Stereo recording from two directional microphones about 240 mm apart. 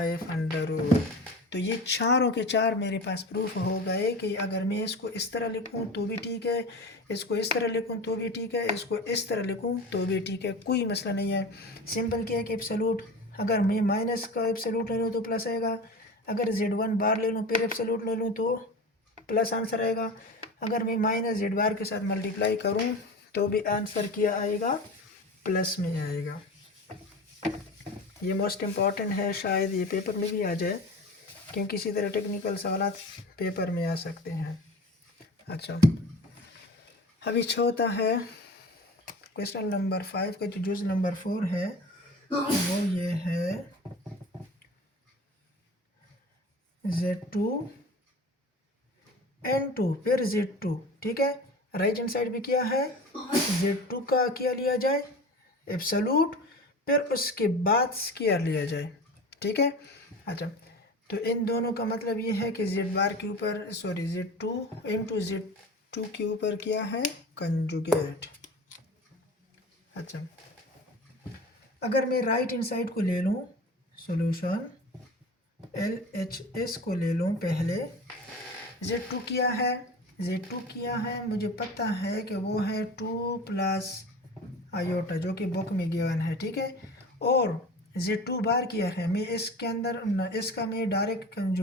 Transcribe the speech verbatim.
F under root. तो ये चारों के चार मेरे पास प्रूफ हो गए कि अगर मैं इसको इस तरह लिखूं तो भी ठीक है, इसको इस तरह लिखूं तो भी ठीक है, इसको इस तरह लिखूं तो भी ठीक है, कोई मसला नहीं है। सिंपल क्या है कि एब्सोल्यूट अगर मैं माइनस का एब्सोल्यूट ले लूँ तो प्लस आएगा, अगर जेड वन बार ले लूँ फिर एब्सोल्यूट ले लूँ तो प्लस आंसर आएगा, अगर मैं माइनस जेड बार के साथ मल्टीप्लाई करूँ तो भी आंसर क्या आएगा, प्लस में आएगा। ये मोस्ट इम्पॉर्टेंट है, शायद ये पेपर में भी आ जाए क्योंकि इसी तरह टेक्निकल सवालात पेपर में आ सकते हैं। अच्छा, अभी चौथा है क्वेश्चन नंबर फाइव का जो जुज़ नंबर फोर है वो ये है जेड टू एन टू फिर जेड टू, ठीक है। राइट हैंड साइड पे क्या है, जेड टू का क्या लिया जाए, एब्सोल्यूट, फिर उसके बाद स्क्वायर लिया जाए, ठीक है। अच्छा, तो इन दोनों का मतलब ये है कि जेड बार के ऊपर sorry Z two into Z to के ऊपर क्या है, कंजुगेट। अच्छा, अगर मैं राइट हैंड साइड को ले लूँ, सॉल्यूशन एल एच एस को ले लूँ पहले, जेड टू क्या है, जेड टू किया है मुझे पता है कि वो है टू प्लस आयोटा जो कि बुक में गिवन है, ठीक है। और जेड टू बार किया है, मैं इसके अंदर इसका मैं डायरेक्ट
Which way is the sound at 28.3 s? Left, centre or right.
Left.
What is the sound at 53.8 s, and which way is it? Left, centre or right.
A man's voice, left.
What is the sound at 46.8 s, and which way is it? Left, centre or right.
A man's voice, left.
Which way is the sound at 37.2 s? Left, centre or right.
Left.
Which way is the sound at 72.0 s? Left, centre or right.
Left.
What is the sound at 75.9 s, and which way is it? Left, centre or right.
Speech, left.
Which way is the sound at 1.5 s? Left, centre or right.
Left.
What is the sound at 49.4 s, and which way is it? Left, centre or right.
A man's voice, left.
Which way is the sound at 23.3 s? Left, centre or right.
Left.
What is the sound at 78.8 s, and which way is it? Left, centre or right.
Speech, left.